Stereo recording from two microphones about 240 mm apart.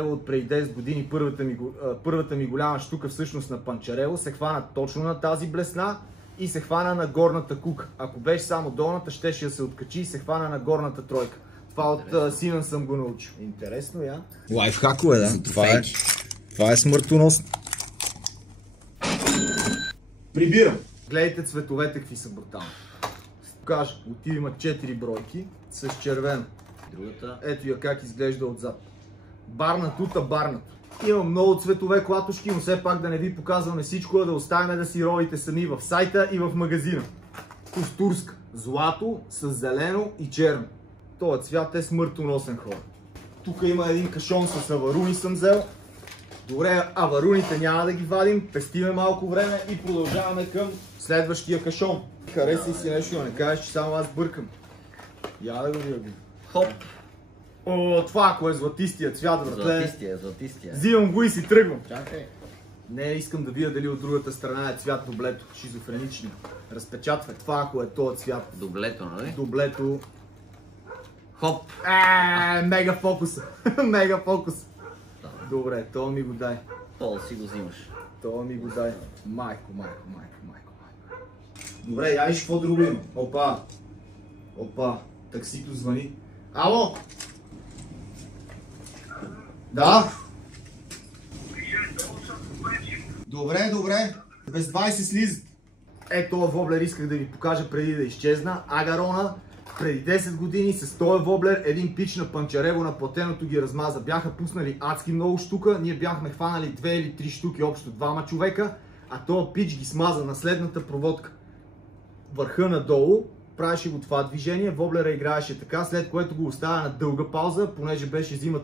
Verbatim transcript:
От преди десет години първата ми, първата ми голяма щука всъщност на панчарело се хвана точно на тази блесна и се хвана на горната кука. Ако беше само долната, щеше да се откачи и се хвана на горната тройка. Това от uh, сина съм го научил. Интересно, я? Лайфхакове, да. Това е, това е смъртоносно. Прибирам. Гледайте цветовете какви са брутални. Покажа, отиде има четири бройки с червено. Другата. Ето я как изглежда отзад. Барна тута, барната. Има много цветове клатушки, но все пак да не ви показваме всичко, а да оставим да си ровите сами в сайта и в магазина. Костурска. Злато с зелено и черно. Този цвят е смъртоносен, хора. Тук има един кашон с аваруни съм взел. Добре, аваруните няма да ги вадим, пестиме малко време и продължаваме към следващия кашон. Харесай си нещо, да не кажеш, че само аз бъркам. Я да го видим. Хоп! О, това ако е златистия цвят, братле. Златистия, златистия. Взимам го и си тръгвам. Чакай. Не, искам да видя дали от другата страна е цвят доблето. Шизофренични. Разпечатвай това, ако е този цвят. Доблето, нали? Доблето. Хоп! Еее, мега фокуса. Мега фокус. Добре, това ми го дай. Това си го взимаш. Това ми го дай. Майко, майко, майко, майко, майко. Добре, я виж какво друго има. Опа. Опа. Таксито звъни. Ало! Да? Добре, добре. Без двайсет слизат. Е, този воблер исках да ви покажа преди да изчезна. Агарона. Преди десет години с този воблер един пич на панчарево на платеното ги размаза. Бяха пуснали адски много штука. Ние бяхме хванали две или три штуки, общо двама човека. А този пич ги смаза на следната проводка. Върха надолу. Правеше го това движение, воблера играеше така, след което го оставя на дълга пауза, понеже беше зимата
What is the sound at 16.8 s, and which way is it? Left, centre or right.
Crumpling, centre.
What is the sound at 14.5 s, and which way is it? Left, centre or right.
Speech, left.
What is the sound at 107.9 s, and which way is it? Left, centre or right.
Speech, centre.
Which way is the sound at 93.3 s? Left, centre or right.
Centre.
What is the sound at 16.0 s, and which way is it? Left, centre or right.
Speech, centre.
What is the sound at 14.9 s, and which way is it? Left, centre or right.
A man's voice, centre.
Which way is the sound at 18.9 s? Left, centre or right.
Centre.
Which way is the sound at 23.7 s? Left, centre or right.
Centre.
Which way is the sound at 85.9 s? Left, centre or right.
Centre.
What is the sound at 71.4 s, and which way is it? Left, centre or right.
Speech, centre.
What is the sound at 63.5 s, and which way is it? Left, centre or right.
A man's voice, centre.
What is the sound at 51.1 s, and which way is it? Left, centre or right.
Speech, centre.